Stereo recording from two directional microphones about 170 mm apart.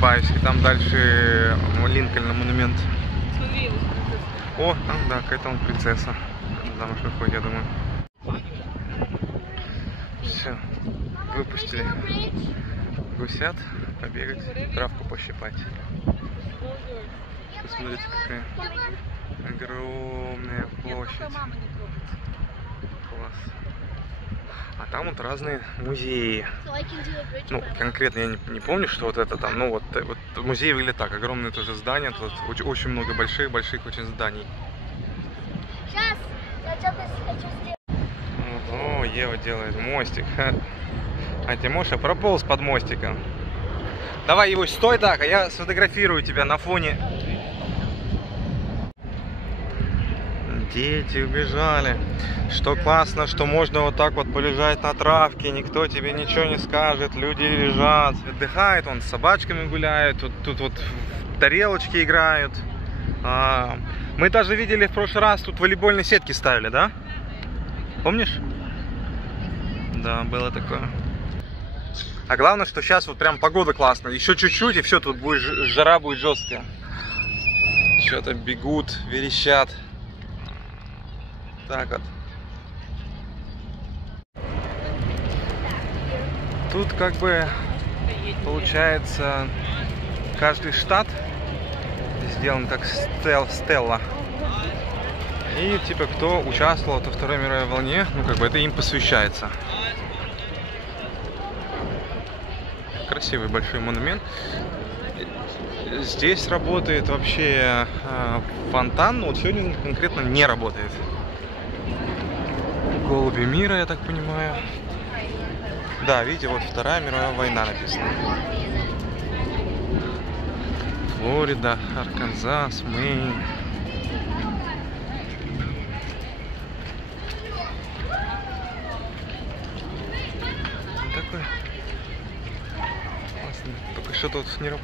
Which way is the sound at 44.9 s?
5° left (ahead or behind).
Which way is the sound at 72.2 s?
15° left (ahead or behind).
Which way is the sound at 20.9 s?
20° right (ahead or behind).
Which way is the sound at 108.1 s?
25° left (ahead or behind).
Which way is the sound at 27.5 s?
15° left (ahead or behind).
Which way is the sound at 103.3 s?
20° left (ahead or behind).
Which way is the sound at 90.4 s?
10° left (ahead or behind).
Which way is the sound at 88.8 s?
15° left (ahead or behind).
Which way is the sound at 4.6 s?
15° left (ahead or behind).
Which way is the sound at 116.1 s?
20° left (ahead or behind).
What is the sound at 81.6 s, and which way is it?
Speech, 15° left (ahead or behind).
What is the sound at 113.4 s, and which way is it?
Speech, 20° left (ahead or behind).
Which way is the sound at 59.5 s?
Centre (ahead or behind).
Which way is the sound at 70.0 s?
10° left (ahead or behind).